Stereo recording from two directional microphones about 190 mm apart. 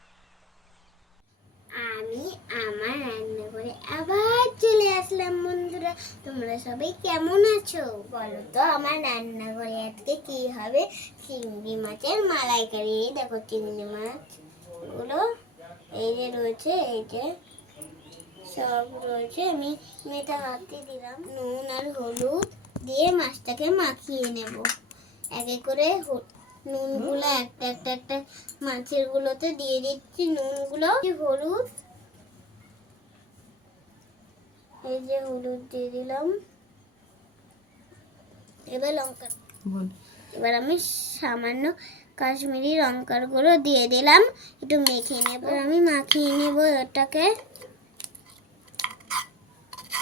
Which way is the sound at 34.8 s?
15° right (ahead or behind).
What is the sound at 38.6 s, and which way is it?
A woman's voice, 45° right (ahead or behind).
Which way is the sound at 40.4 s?
65° right (ahead or behind).